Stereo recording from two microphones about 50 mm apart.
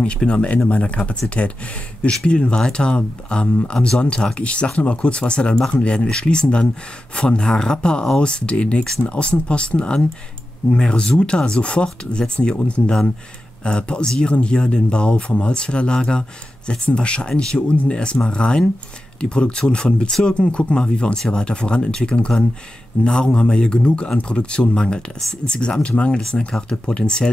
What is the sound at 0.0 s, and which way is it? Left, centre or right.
Speech, left.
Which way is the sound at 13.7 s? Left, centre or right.
Left.